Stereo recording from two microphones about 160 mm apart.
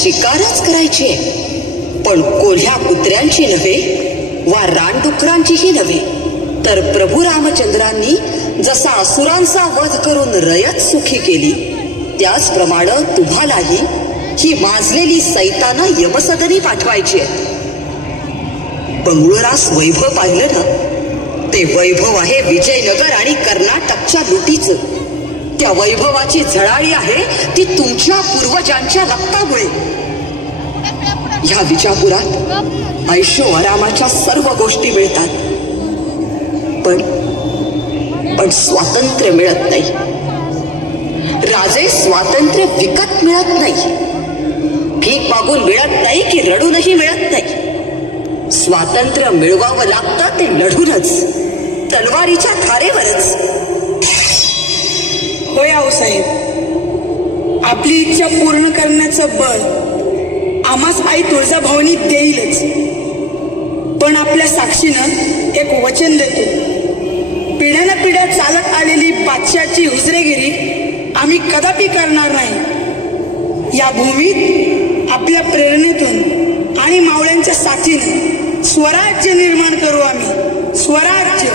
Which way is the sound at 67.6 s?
45° left (ahead or behind).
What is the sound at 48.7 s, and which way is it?
Speech, 35° left (ahead or behind).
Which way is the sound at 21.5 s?
45° left (ahead or behind).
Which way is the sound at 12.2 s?
50° left (ahead or behind).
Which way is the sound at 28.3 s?
50° left (ahead or behind).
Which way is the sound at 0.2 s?
45° left (ahead or behind).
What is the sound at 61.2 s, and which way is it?
Speech, 40° left (ahead or behind).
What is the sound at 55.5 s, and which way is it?
Speech, 40° left (ahead or behind).